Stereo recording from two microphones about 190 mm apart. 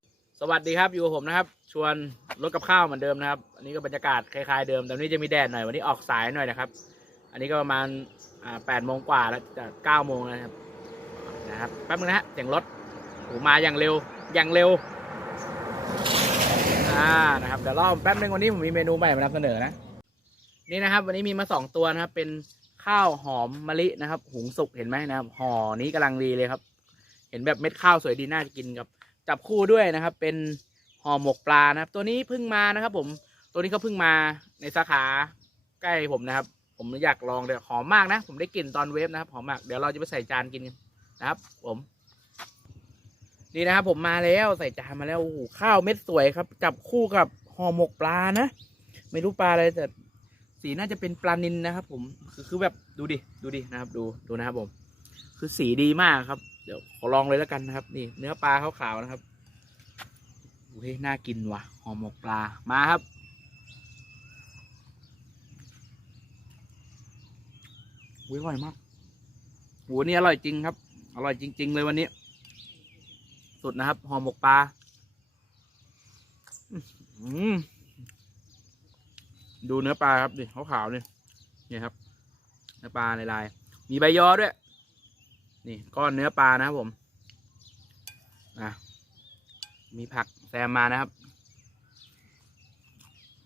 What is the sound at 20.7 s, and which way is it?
Speech, 5° right (ahead or behind).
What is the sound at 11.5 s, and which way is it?
Speech, 5° right (ahead or behind).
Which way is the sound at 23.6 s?
5° right (ahead or behind).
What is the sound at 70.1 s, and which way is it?
Speech, 5° right (ahead or behind).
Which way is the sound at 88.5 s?
5° right (ahead or behind).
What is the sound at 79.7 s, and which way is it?
Speech, 5° right (ahead or behind).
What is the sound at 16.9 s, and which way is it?
Speech, centre (ahead or behind).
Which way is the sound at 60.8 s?
Centre (ahead or behind).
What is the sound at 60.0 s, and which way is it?
Vehicle, 5° left (ahead or behind).